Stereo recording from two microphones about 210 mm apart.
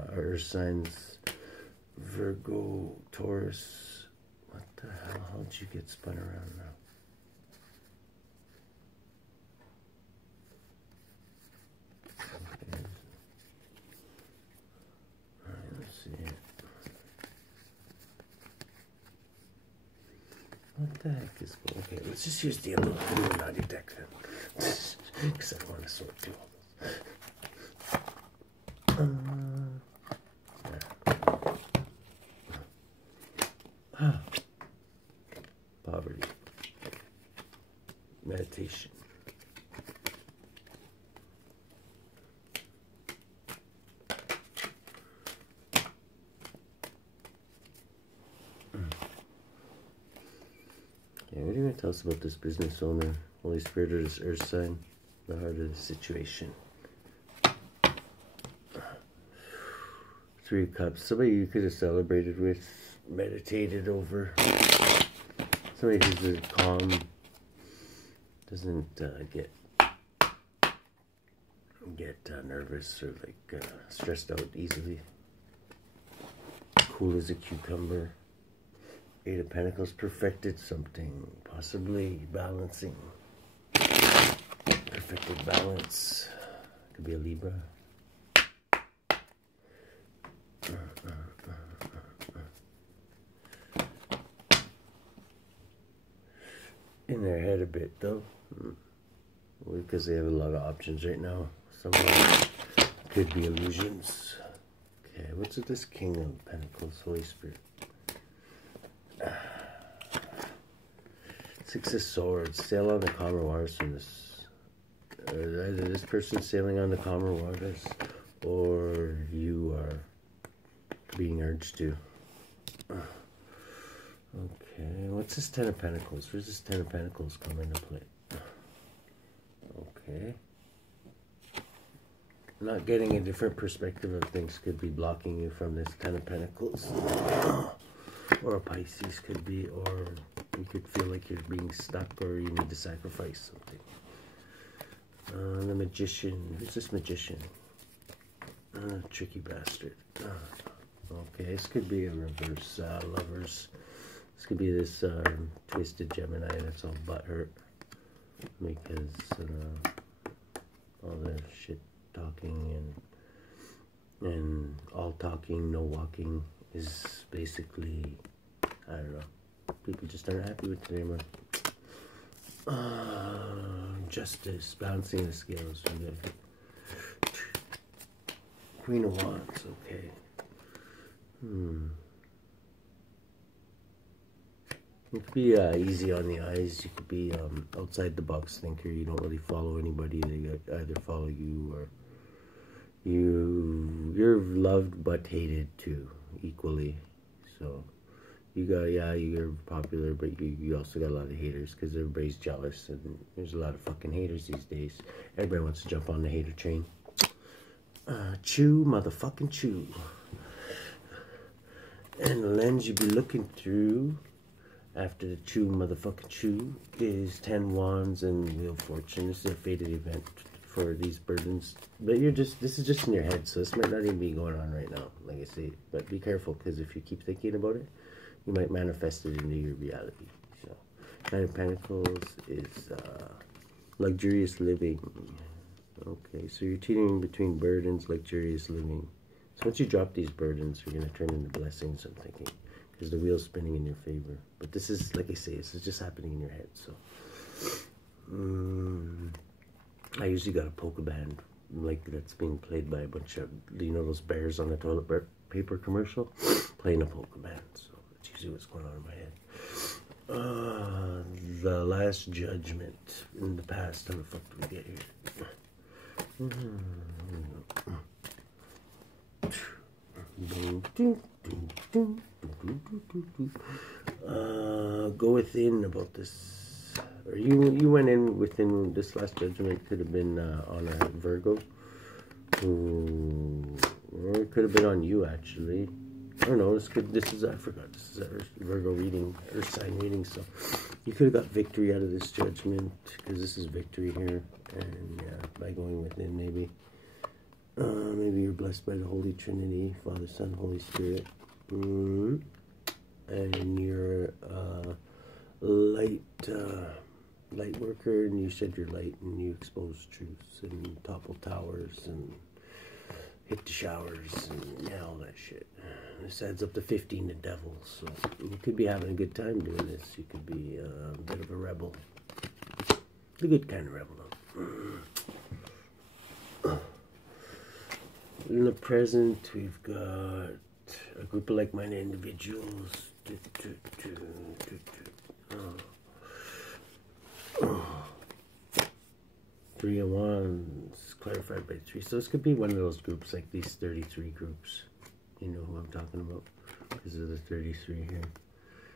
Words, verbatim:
Earth signs, Virgo, Taurus. What the hell? How'd you get spun around now? Okay. All right, let's see. What the heck is going on? Okay, let's just use the Illuminati deck then. Because I want to sort through all this. Uh, yeah. Poverty. Meditation. Yeah, what are you going to tell us about this business owner? Holy Spirit or this earth sign? The heart of the situation. Three of Cups. Somebody you could have celebrated with, meditated over. Somebody who's calm, doesn't uh, get get uh, nervous or like uh, stressed out easily. Cool as a cucumber. Eight of Pentacles, perfected something, possibly balancing. Perfected balance. Could be a Libra. Uh, uh, uh, uh, uh. In their head a bit though, because they have a lot of options right now. Some of them could be illusions. Okay, what's with this King of Pentacles, Holy Spirit? Six of Swords, sail on the calmer waters from this. Uh, either this person sailing on the calmer waters, or you are being urged to. Uh, okay, what's this Ten of Pentacles? Where's this Ten of Pentacles come into play? Okay. Not getting a different perspective of things could be blocking you from this Ten of Pentacles. Or a Pisces could be, or you could feel like you're being stuck or you need to sacrifice something. Uh, the Magician. Who's this Magician? Uh, tricky bastard. Uh, okay, this could be a reverse uh, lovers. This could be this uh, twisted Gemini that's all butthurt because uh, all the shit talking and and all talking, no walking is basically, I don't know, people just aren't happy with it anymore. Uh, justice, balancing the scales. Queen of Wands, okay. Hmm. Let's be uh, easy on the eyes. You could be um, outside the box thinker. You don't really follow anybody. They either follow you or you. You're loved but hated too, equally. So you got yeah, you're popular, but you you also got a lot of haters because everybody's jealous and there's a lot of fucking haters these days. Everybody wants to jump on the hater train. Uh, chew, motherfucking chew. And the lens you be looking through after the chew, motherfucking chew, is ten wands and Wheel of Fortune. This is a fated event for these burdens. But you're just, this is just in your head, so this might not even be going on right now, like I say. But be careful, because if you keep thinking about it, you might manifest it into your reality. So, Nine of Pentacles is uh, luxurious living. Okay, so you're teetering between burdens, luxurious living. So once you drop these burdens, you're going to turn into blessings, I'm thinking. Because the wheel's spinning in your favor. But this is, like I say, this is just happening in your head. So, um, I usually got a polka band, like that's being played by a bunch of, you know, those bears on the toilet paper commercial, playing a polka band. So that's usually what's going on in my head. Uh, the Last Judgment in the past. How the fuck do we get here? Uh, go within about this. Or you you went in within. This Last Judgment could have been uh, on a Virgo, Ooh, or it could have been on you actually. I don't know. This could. This is I forgot. This is a Virgo reading, Earth sign reading. So you could have got victory out of this judgment because this is victory here, and yeah, by going within maybe. Uh, maybe you're blessed by the Holy Trinity, Father, Son, Holy Spirit. Mm-hmm. And you're uh, light uh, light worker, and you shed your light, and you expose truths, and topple towers, and hit the showers, and yeah, all that shit. This adds up to fifteen to devils, so you could be having a good time doing this. You could be uh, a bit of a rebel. The good kind of rebel, though. Mm. In the present, we've got a group of like-minded individuals. Do, do, do, do, do. Oh. Oh. Three of Wands, clarified by three. So this could be one of those groups, like these thirty-three groups. You know who I'm talking about, because of the thirty-three here.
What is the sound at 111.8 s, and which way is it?
Speech, 5° left (ahead or behind).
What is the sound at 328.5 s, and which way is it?
Speech, centre (ahead or behind).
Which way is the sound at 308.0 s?
10° right (ahead or behind).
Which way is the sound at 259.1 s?
Centre (ahead or behind).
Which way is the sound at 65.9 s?
30° right (ahead or behind).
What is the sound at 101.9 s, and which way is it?
Shuffling cards, 30° right (ahead or behind).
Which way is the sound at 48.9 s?
35° right (ahead or behind).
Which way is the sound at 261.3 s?
5° right (ahead or behind).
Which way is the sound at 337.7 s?
5° left (ahead or behind).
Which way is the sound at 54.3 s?
5° left (ahead or behind).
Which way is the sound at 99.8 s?
Centre (ahead or behind).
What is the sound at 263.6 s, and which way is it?
Speech, centre (ahead or behind).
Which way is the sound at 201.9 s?
5° right (ahead or behind).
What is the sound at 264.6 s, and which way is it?
Speech, 50° right (ahead or behind).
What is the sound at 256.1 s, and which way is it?
Speech, centre (ahead or behind).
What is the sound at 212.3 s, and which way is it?
Speech, centre (ahead or behind).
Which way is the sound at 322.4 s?
5° left (ahead or behind).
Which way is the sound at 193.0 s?
10° right (ahead or behind).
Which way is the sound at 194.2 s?
5° left (ahead or behind).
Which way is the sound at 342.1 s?
5° right (ahead or behind).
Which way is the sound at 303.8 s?
15° right (ahead or behind).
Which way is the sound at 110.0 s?
30° right (ahead or behind).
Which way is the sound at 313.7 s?
10° right (ahead or behind).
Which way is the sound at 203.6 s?
Centre (ahead or behind).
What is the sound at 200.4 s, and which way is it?
Speech, 10° right (ahead or behind).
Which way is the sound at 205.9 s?
Centre (ahead or behind).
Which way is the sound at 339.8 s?
Centre (ahead or behind).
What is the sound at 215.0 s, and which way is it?
Speech, 5° right (ahead or behind).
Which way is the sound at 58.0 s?
30° right (ahead or behind).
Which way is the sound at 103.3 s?
35° right (ahead or behind).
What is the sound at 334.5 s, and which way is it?
Speech, 45° right (ahead or behind).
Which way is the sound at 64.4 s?
30° right (ahead or behind).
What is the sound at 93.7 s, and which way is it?
Typewriter, 25° right (ahead or behind).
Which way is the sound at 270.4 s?
30° right (ahead or behind).